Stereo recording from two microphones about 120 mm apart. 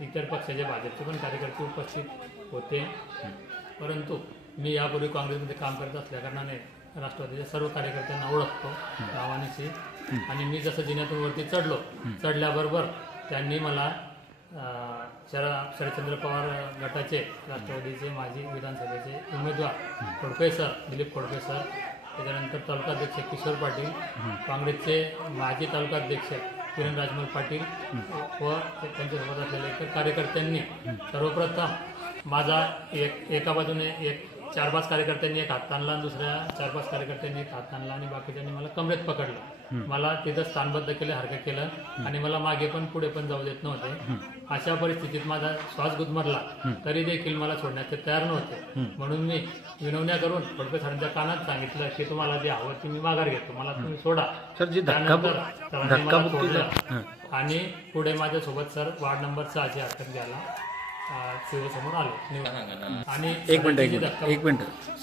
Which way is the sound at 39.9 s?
40° left (ahead or behind).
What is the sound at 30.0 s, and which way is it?
A man's voice, 45° left (ahead or behind).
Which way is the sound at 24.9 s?
40° left (ahead or behind).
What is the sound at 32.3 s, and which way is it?
Speech, 40° left (ahead or behind).